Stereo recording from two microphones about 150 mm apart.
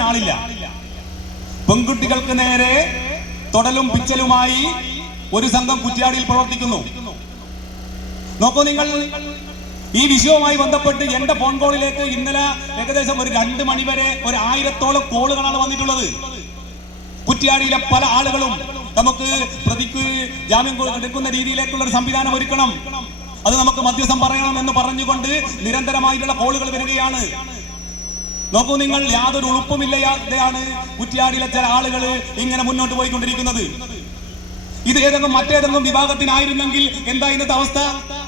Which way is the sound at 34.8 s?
35° left (ahead or behind).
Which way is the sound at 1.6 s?
40° left (ahead or behind).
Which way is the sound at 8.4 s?
40° left (ahead or behind).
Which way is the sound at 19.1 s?
40° left (ahead or behind).